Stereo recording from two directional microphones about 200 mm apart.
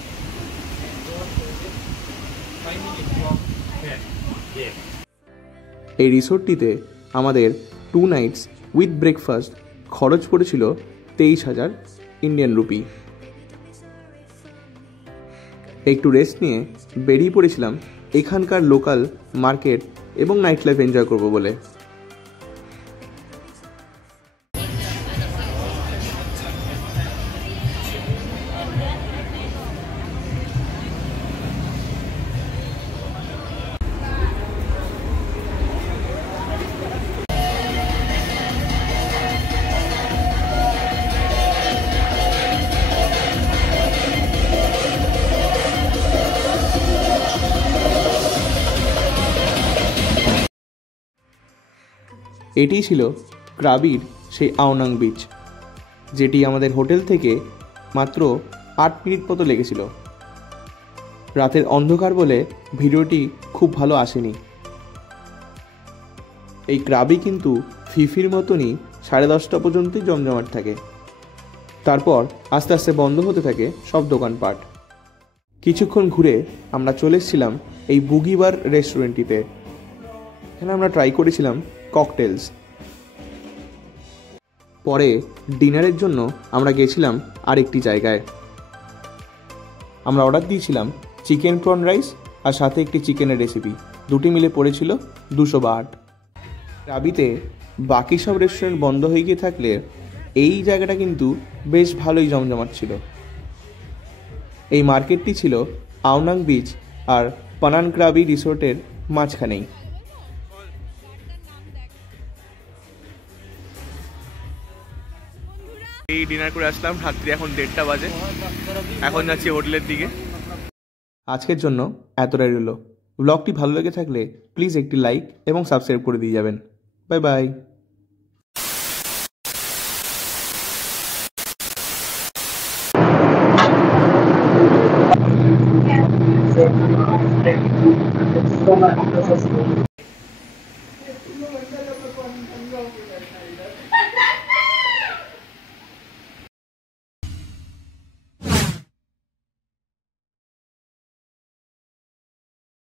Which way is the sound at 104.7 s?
20° left (ahead or behind).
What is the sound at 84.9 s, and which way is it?
Speech, 20° left (ahead or behind).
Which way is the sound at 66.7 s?
25° left (ahead or behind).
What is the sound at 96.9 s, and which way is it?
Speech, 25° left (ahead or behind).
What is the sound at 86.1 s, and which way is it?
Speech, centre (ahead or behind).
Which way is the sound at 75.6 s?
25° left (ahead or behind).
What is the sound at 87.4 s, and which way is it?
Speech, 20° left (ahead or behind).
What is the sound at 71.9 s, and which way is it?
Speech, 25° left (ahead or behind).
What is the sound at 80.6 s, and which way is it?
Speech, 20° left (ahead or behind).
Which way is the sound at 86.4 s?
15° left (ahead or behind).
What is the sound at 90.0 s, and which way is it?
Speech, 20° left (ahead or behind).